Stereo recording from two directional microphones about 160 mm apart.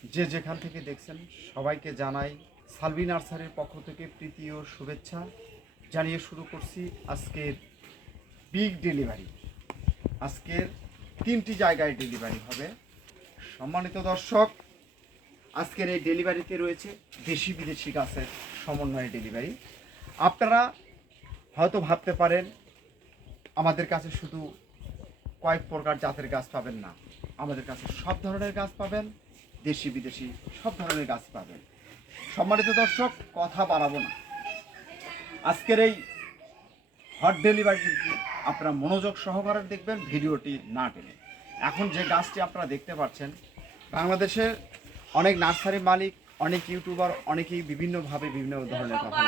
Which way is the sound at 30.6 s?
20° right (ahead or behind).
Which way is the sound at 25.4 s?
15° right (ahead or behind).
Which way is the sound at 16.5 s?
15° right (ahead or behind).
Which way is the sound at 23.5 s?
20° right (ahead or behind).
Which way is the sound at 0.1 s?
10° right (ahead or behind).